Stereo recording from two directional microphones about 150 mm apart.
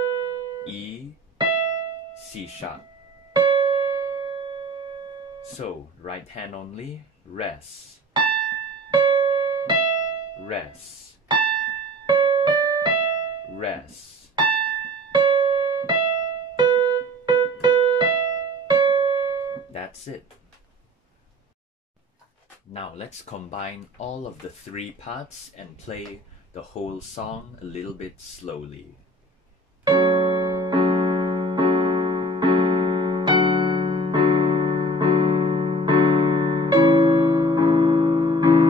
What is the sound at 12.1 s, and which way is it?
Piano, 35° right (ahead or behind).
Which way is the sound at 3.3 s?
35° right (ahead or behind).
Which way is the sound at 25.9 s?
50° left (ahead or behind).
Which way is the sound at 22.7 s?
50° left (ahead or behind).